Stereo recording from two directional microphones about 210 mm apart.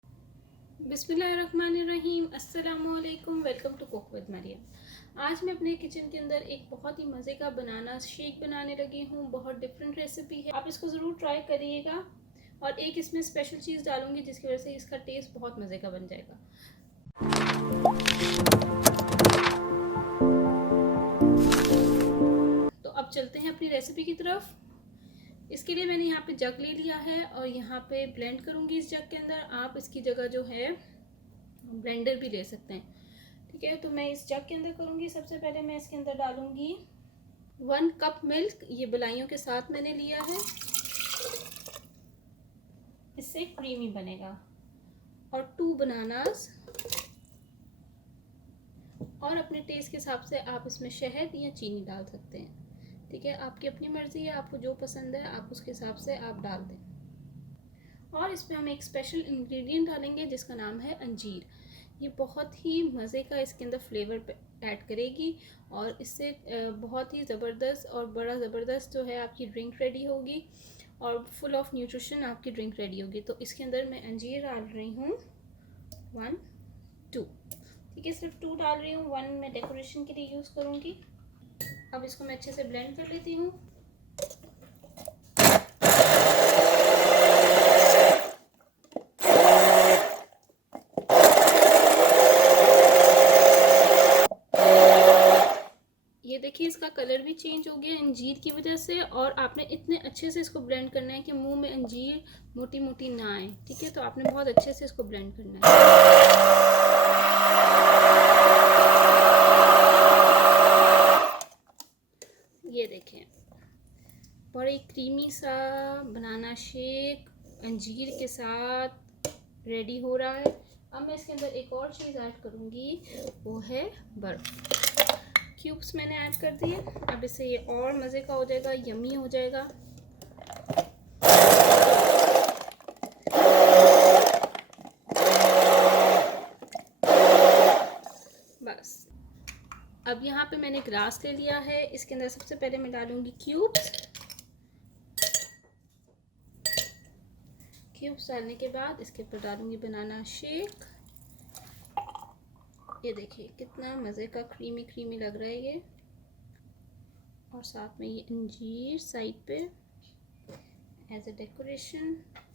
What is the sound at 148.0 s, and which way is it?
A woman's voice, 45° left (ahead or behind).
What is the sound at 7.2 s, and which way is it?
A woman's voice, 40° left (ahead or behind).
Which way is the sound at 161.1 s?
45° left (ahead or behind).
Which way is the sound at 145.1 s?
10° right (ahead or behind).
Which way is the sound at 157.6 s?
50° left (ahead or behind).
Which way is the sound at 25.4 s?
45° left (ahead or behind).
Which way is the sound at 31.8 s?
45° left (ahead or behind).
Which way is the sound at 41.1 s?
10° right (ahead or behind).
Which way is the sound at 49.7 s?
40° left (ahead or behind).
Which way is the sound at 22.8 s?
50° left (ahead or behind).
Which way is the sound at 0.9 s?
45° left (ahead or behind).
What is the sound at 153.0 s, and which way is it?
A woman's voice, 50° left (ahead or behind).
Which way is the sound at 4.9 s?
40° left (ahead or behind).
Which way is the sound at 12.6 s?
40° left (ahead or behind).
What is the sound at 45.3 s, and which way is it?
A woman's voice, 45° left (ahead or behind).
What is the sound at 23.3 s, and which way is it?
A woman's voice, 45° left (ahead or behind).